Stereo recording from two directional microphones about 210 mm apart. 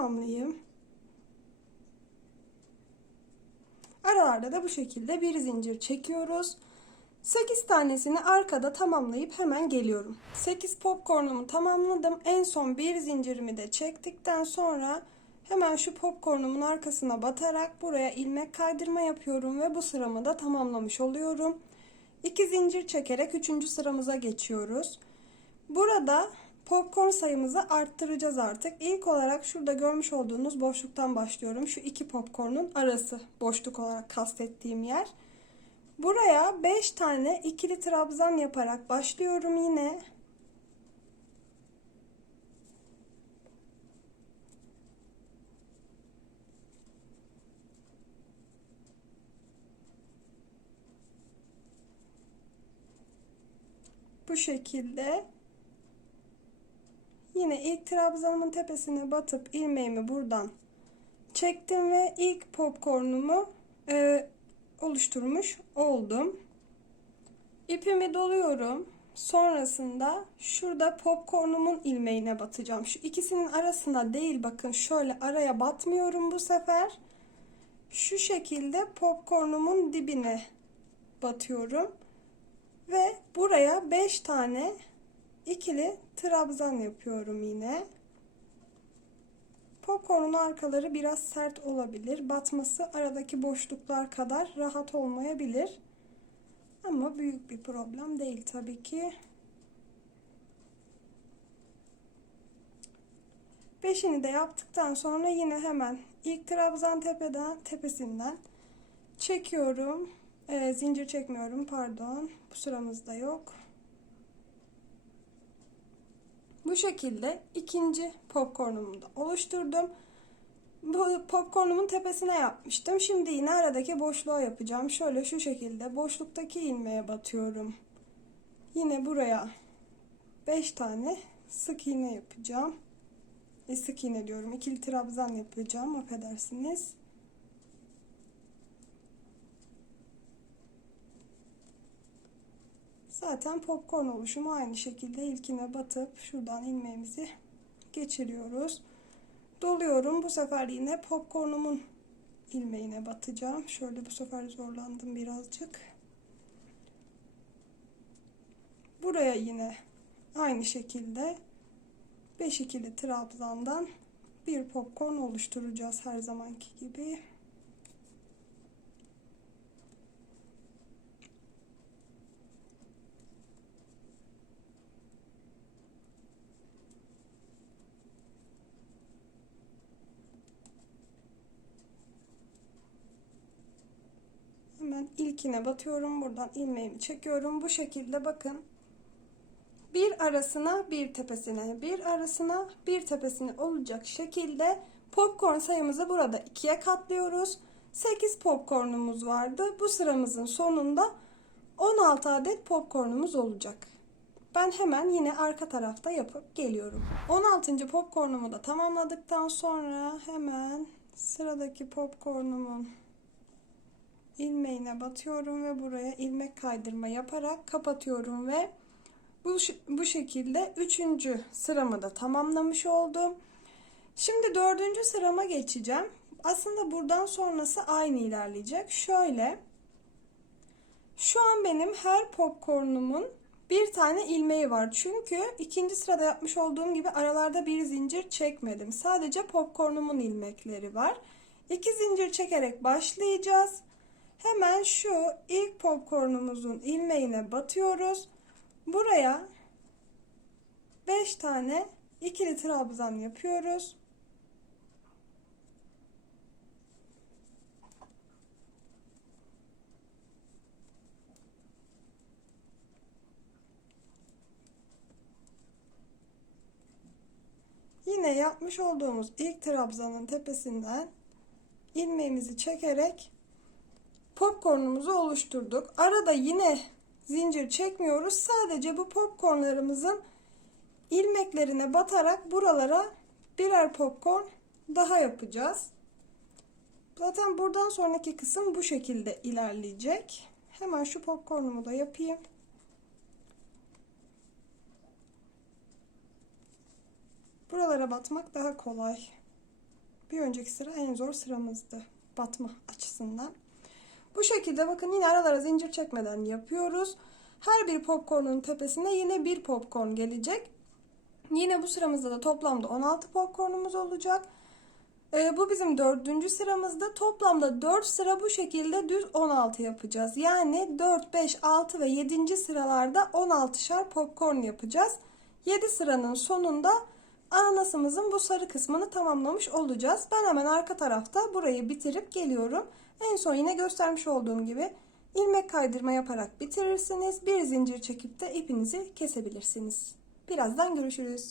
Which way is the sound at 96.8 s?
30° left (ahead or behind).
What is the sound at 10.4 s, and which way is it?
Speech, 25° left (ahead or behind).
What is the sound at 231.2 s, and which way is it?
A woman's voice, 30° left (ahead or behind).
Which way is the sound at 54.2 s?
30° left (ahead or behind).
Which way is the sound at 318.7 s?
25° left (ahead or behind).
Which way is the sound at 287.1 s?
30° left (ahead or behind).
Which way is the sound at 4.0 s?
25° left (ahead or behind).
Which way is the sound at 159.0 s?
30° left (ahead or behind).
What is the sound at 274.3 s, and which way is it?
Speech, 25° left (ahead or behind).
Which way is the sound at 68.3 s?
30° left (ahead or behind).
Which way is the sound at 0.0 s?
30° left (ahead or behind).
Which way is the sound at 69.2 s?
30° left (ahead or behind).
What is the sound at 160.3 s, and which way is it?
A woman's voice, 30° left (ahead or behind).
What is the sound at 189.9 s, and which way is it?
A woman's voice, 20° left (ahead or behind).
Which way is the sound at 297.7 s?
30° left (ahead or behind).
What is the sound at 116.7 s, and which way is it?
Speech, 20° left (ahead or behind).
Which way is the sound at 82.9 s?
30° left (ahead or behind).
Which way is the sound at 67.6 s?
30° left (ahead or behind).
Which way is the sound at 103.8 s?
30° left (ahead or behind).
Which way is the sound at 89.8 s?
30° left (ahead or behind).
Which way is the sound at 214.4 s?
30° left (ahead or behind).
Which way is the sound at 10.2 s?
Centre (ahead or behind).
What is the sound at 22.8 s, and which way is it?
Speech, 30° left (ahead or behind).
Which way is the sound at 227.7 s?
30° left (ahead or behind).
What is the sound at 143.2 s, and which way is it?
A woman's voice, 30° left (ahead or behind).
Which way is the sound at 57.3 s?
30° left (ahead or behind).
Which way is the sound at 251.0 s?
30° left (ahead or behind).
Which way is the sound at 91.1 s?
30° left (ahead or behind).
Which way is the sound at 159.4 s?
30° left (ahead or behind).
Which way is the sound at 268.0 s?
30° left (ahead or behind).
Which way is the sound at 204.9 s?
25° left (ahead or behind).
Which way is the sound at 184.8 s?
30° left (ahead or behind).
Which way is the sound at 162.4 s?
30° left (ahead or behind).